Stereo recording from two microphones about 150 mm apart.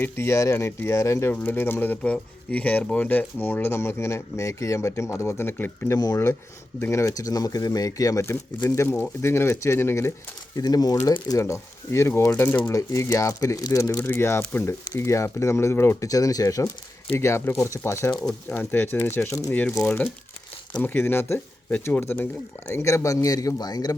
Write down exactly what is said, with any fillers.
ഈ ടിയാരയാണ്. ഈ ടിയാരേൻ്റെ ഉള്ളിൽ നമ്മളിതിപ്പോൾ ഈ ഹെയർ ബോയിൻ്റെ മുകളിൽ നമുക്കിങ്ങനെ മേക്ക് ചെയ്യാൻ പറ്റും. അതുപോലെ തന്നെ ക്ലിപ്പിൻ്റെ മുകളിൽ ഇതിങ്ങനെ വെച്ചിട്ട് നമുക്കിത് മേക്ക് ചെയ്യാൻ പറ്റും. ഇതിൻ്റെ മോ ഇതിങ്ങനെ വെച്ച് കഴിഞ്ഞിട്ടുണ്ടെങ്കിൽ ഇതിൻ്റെ മുകളിൽ ഇത് കണ്ടോ, ഈ ഒരു ഗോൾഡൻ്റെ ഉള്ളിൽ ഈ ഗ്യാപ്പിൽ ഇത് കണ്ടോ, ഇവിടെ ഒരു ഗ്യാപ്പ് ഉണ്ട്. ഈ ഗ്യാപ്പിൽ നമ്മളിത് ഇവിടെ ഒട്ടിച്ചതിന് ശേഷം ഈ ഗ്യാപ്പിൽ കുറച്ച് പശ തേച്ചതിന് ശേഷം ഈ ഒരു ഗോൾഡൻ നമുക്ക് ഇതിനകത്ത് വെച്ച് കൊടുത്തിട്ടുണ്ടെങ്കിൽ ഭയങ്കര ഭംഗിയായിരിക്കും. ഭയങ്കര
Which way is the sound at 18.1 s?
5° left (ahead or behind).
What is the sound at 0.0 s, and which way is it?
Speech, 15° left (ahead or behind).